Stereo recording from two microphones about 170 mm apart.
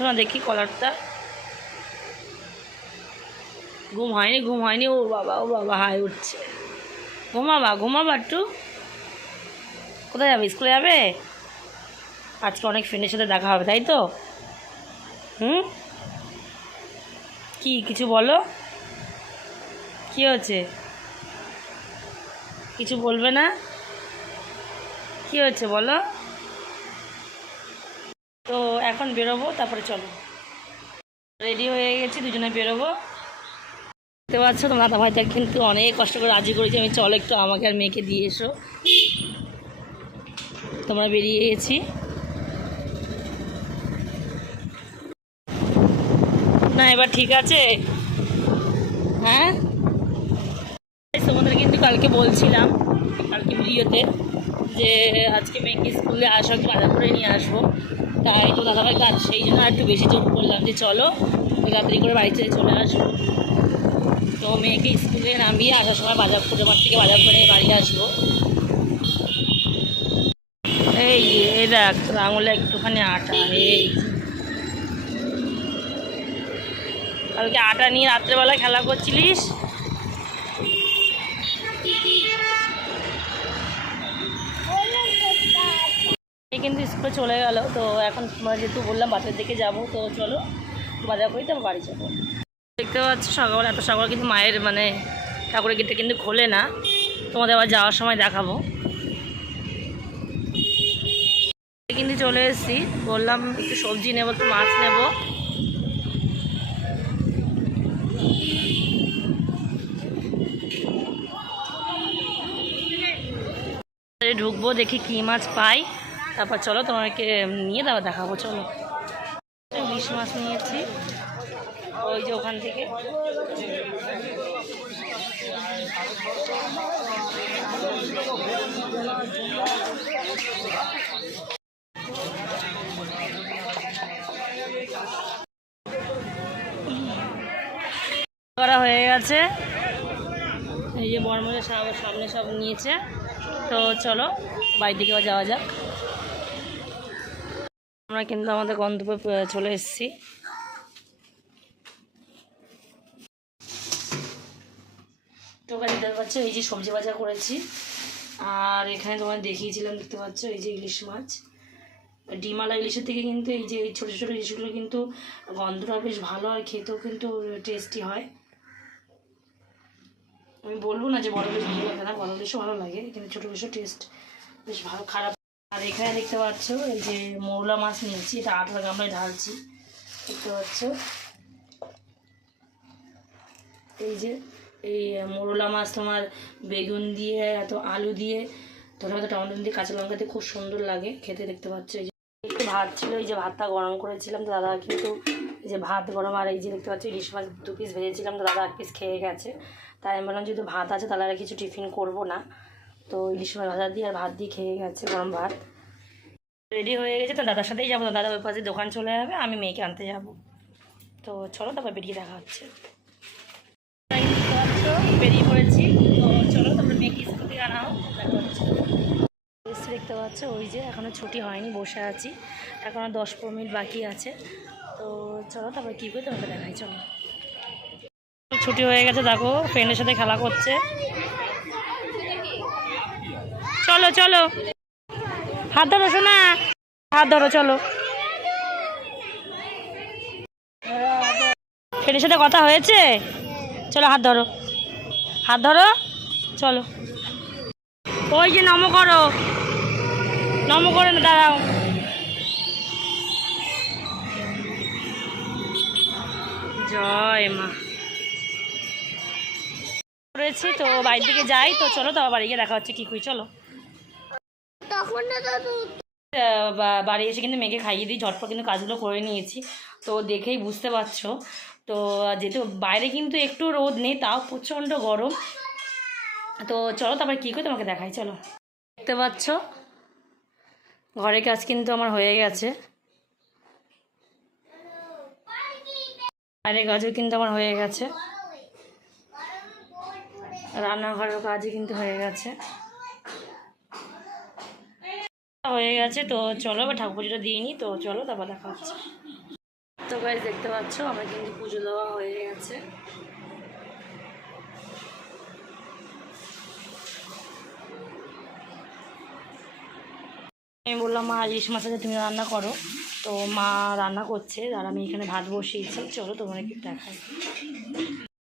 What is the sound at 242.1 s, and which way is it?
Speech, 10° left (ahead or behind).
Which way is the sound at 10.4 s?
10° left (ahead or behind).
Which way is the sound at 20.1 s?
20° left (ahead or behind).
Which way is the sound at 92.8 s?
5° right (ahead or behind).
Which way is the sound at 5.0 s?
10° right (ahead or behind).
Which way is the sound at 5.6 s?
5° left (ahead or behind).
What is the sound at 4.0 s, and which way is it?
Speech, centre (ahead or behind).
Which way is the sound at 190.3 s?
30° right (ahead or behind).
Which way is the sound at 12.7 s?
10° left (ahead or behind).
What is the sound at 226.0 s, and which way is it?
Speech, centre (ahead or behind).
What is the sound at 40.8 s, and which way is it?
A woman's voice, 50° left (ahead or behind).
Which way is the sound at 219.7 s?
15° right (ahead or behind).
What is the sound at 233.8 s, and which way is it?
A child's voice, 10° left (ahead or behind).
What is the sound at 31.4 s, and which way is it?
Speech, 5° left (ahead or behind).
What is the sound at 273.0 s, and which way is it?
A woman's voice, 10° left (ahead or behind).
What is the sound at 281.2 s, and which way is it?
A woman's voice, 20° left (ahead or behind).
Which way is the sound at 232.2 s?
60° left (ahead or behind).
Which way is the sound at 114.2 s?
5° left (ahead or behind).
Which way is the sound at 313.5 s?
10° left (ahead or behind).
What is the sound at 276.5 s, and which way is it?
A woman's voice, 5° left (ahead or behind).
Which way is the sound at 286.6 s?
20° left (ahead or behind).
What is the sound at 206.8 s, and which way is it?
A woman's voice, 10° left (ahead or behind).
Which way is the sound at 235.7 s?
10° left (ahead or behind).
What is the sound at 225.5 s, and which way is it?
A woman's voice, 20° right (ahead or behind).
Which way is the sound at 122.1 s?
5° right (ahead or behind).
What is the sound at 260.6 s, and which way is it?
Speech, 40° right (ahead or behind).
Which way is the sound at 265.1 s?
10° left (ahead or behind).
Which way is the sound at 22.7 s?
30° left (ahead or behind).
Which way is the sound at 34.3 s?
65° left (ahead or behind).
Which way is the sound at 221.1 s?
5° left (ahead or behind).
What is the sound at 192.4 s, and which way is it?
A woman's voice, 10° right (ahead or behind).